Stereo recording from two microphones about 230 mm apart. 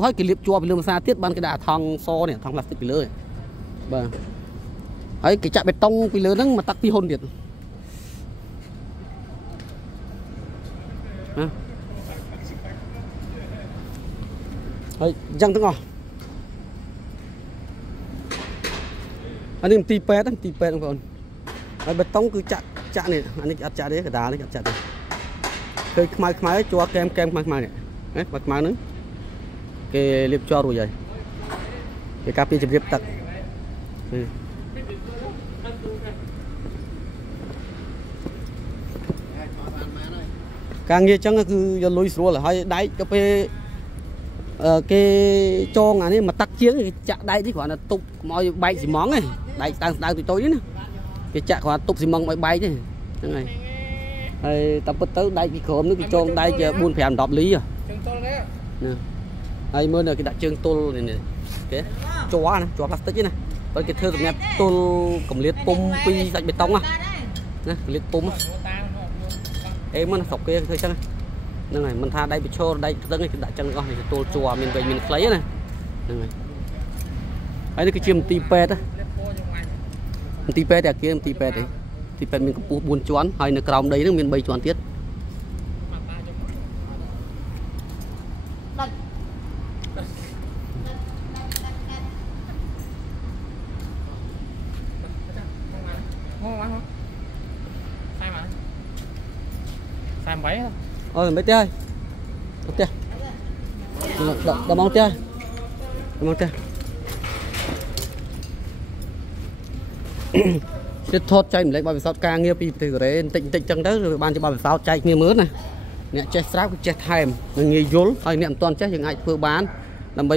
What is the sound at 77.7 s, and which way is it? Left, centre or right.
Speech, centre.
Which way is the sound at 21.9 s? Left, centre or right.
Centre.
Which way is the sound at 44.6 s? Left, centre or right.
Centre.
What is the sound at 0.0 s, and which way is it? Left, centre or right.
Speech, centre.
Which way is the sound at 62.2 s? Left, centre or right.
Centre.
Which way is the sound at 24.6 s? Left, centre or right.
Centre.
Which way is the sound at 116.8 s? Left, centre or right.
Centre.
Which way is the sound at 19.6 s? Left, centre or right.
Centre.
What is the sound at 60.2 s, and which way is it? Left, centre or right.
Speech, centre.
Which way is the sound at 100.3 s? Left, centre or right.
Right.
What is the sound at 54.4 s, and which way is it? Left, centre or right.
Speech, centre.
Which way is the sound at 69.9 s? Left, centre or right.
Centre.